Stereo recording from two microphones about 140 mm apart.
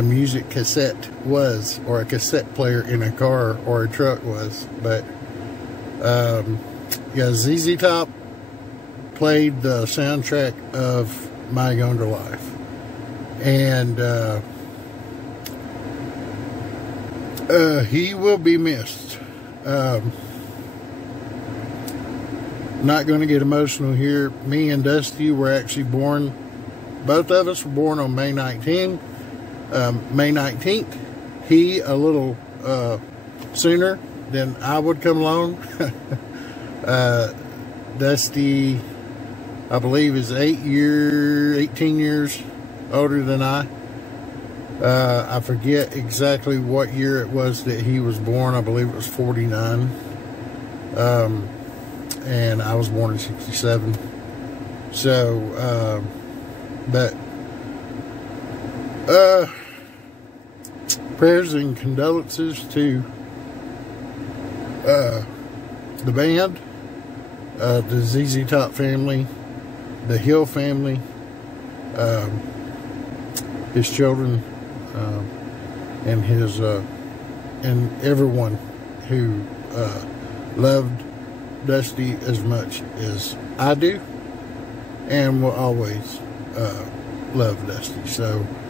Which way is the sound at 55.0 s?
15° left (ahead or behind).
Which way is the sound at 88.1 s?
10° left (ahead or behind).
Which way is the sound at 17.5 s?
10° left (ahead or behind).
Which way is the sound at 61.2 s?
10° left (ahead or behind).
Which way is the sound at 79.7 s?
15° left (ahead or behind).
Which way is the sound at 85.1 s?
10° left (ahead or behind).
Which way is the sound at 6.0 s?
15° left (ahead or behind).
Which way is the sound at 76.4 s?
15° left (ahead or behind).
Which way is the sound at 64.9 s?
15° left (ahead or behind).